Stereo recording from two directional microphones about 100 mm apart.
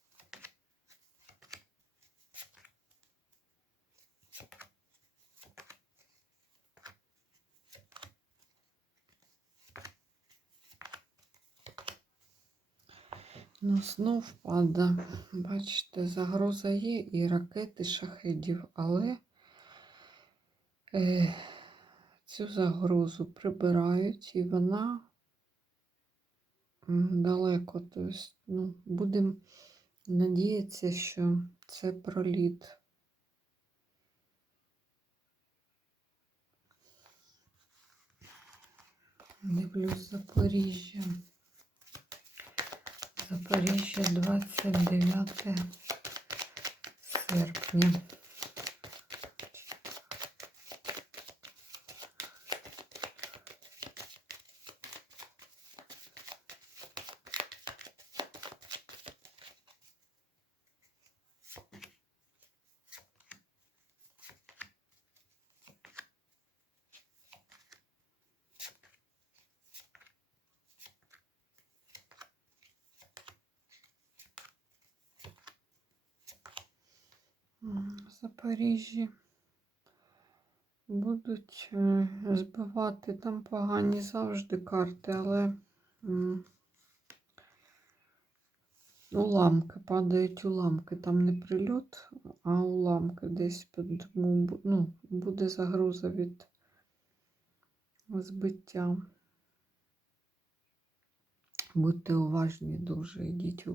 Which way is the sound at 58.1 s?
45° right (ahead or behind).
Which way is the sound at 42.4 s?
20° right (ahead or behind).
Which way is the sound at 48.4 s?
40° right (ahead or behind).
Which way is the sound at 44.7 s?
25° right (ahead or behind).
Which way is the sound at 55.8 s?
45° right (ahead or behind).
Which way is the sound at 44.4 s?
30° right (ahead or behind).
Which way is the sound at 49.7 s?
45° right (ahead or behind).